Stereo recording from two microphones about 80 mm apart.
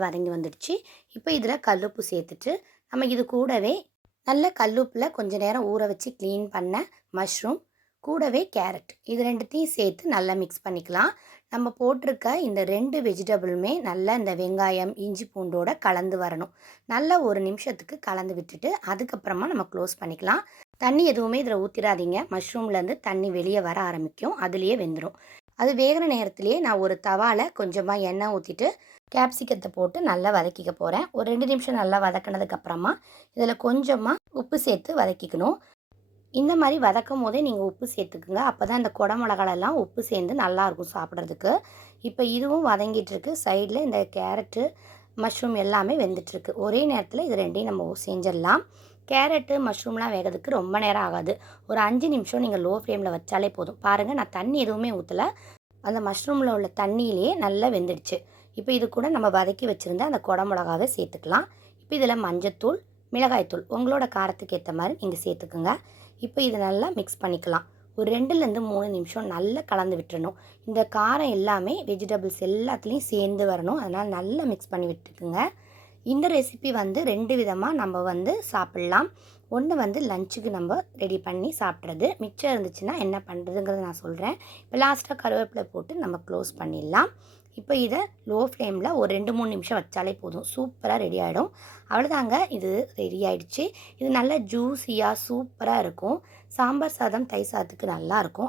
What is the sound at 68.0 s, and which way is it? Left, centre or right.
A woman's voice, right.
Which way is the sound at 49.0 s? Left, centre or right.
Right.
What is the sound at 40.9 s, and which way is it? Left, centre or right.
Speech, right.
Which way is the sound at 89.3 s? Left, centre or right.
Centre.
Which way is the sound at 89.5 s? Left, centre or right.
Right.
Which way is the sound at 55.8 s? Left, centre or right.
Right.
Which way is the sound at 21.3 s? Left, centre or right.
Right.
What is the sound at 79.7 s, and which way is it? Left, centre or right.
A woman's voice, right.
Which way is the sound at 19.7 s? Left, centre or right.
Right.